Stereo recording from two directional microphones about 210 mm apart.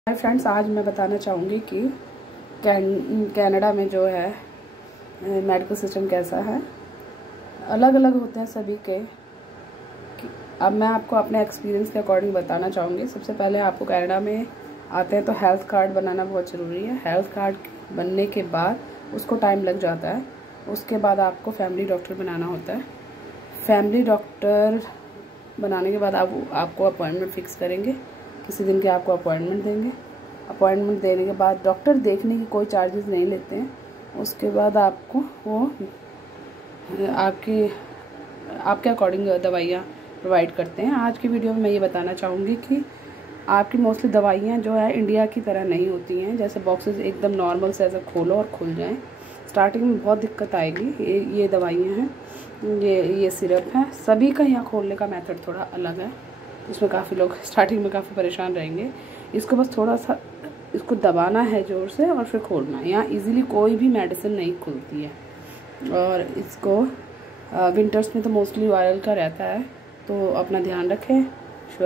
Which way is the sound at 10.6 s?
20° left (ahead or behind).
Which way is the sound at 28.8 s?
15° left (ahead or behind).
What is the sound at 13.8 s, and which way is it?
A woman's voice, 5° left (ahead or behind).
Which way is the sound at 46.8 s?
10° right (ahead or behind).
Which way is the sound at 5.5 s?
10° left (ahead or behind).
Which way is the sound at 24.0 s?
10° left (ahead or behind).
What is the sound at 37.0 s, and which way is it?
A woman's voice, centre (ahead or behind).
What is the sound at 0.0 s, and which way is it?
Speech, 15° left (ahead or behind).